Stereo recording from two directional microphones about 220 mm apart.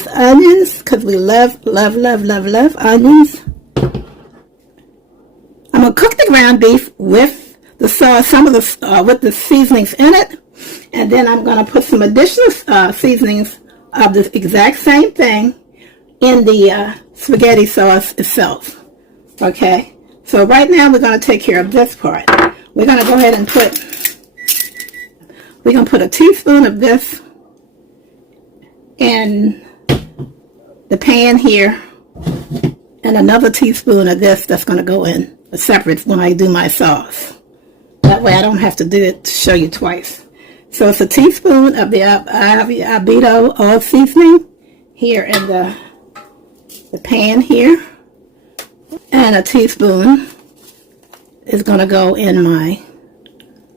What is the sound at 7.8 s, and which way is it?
Speech, 55° right (ahead or behind).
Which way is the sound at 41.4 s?
50° right (ahead or behind).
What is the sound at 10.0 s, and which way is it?
Speech, 50° right (ahead or behind).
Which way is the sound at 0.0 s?
15° right (ahead or behind).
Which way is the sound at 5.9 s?
50° right (ahead or behind).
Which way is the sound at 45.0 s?
50° right (ahead or behind).